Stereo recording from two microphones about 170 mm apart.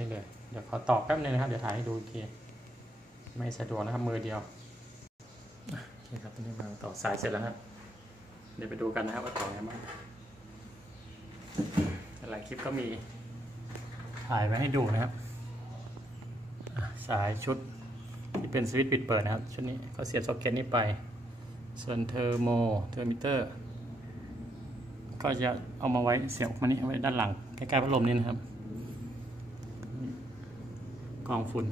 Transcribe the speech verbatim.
เลยเดี๋ยวขอตอบแป๊บนึงนะครับเดี๋ยวถ่ายให้ดูอีกทีไม่สะดวกนะครับมือเดียวโอเคครับตอนนี้มาต่อสายเสร็จแล้วครับเดี๋ยวไปดูกันนะครับว่าต่อไงบ้างหลายคลิปก็มีถ่ายไว้ให้ดูนะครับสายชุดที่เป็นสวิตช์ปิดเปิดนะครับชุดนี้ก็เสียบซ็อกเก็ตนี้ไปส่วนเทอร์โมเทอร์มิเตอร์ก็จะเอามาไว้เสียบออกมานี่ไว้ด้านหลังใกล้ๆพัดลมนี่นะครับกรองฝุ่น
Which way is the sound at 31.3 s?
10° right (ahead or behind).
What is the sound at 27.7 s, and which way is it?
A man's voice, 35° right (ahead or behind).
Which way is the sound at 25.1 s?
25° right (ahead or behind).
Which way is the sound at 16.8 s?
15° right (ahead or behind).